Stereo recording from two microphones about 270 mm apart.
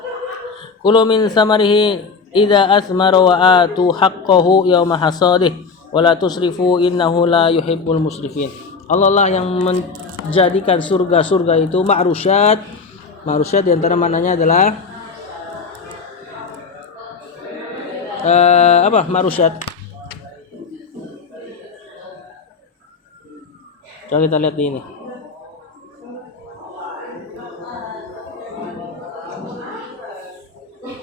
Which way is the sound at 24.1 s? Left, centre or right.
Left.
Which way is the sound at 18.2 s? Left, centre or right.
Left.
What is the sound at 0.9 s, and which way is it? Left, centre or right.
A man's voice, centre.